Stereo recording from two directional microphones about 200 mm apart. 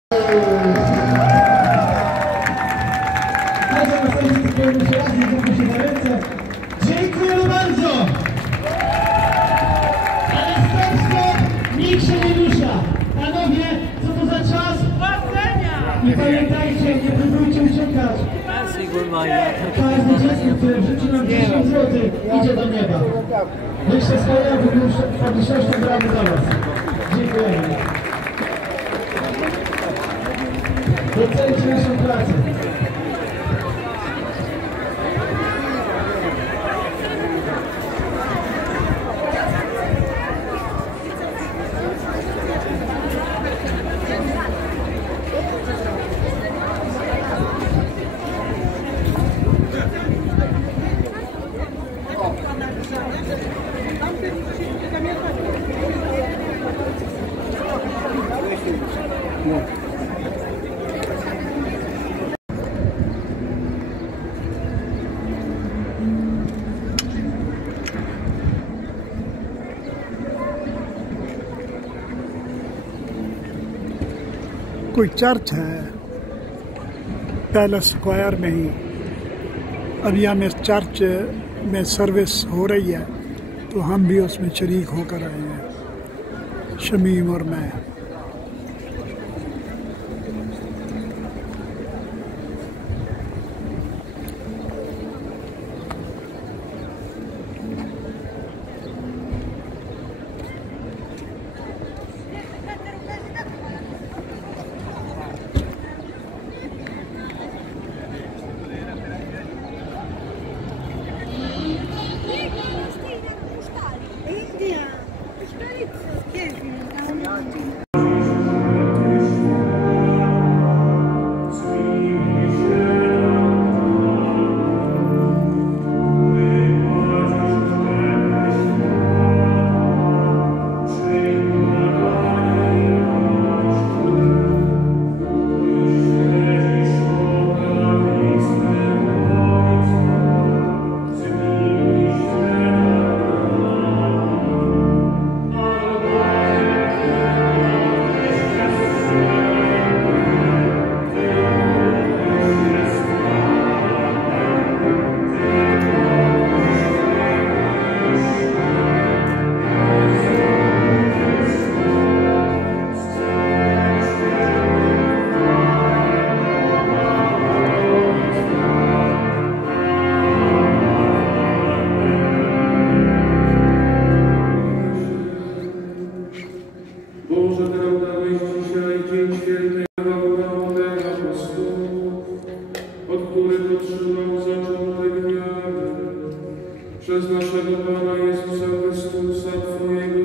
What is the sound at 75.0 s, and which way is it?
Speech, 20° right (ahead or behind).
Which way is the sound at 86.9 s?
Centre (ahead or behind).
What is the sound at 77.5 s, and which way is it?
Speech, 10° right (ahead or behind).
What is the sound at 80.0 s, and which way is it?
Speech, 5° right (ahead or behind).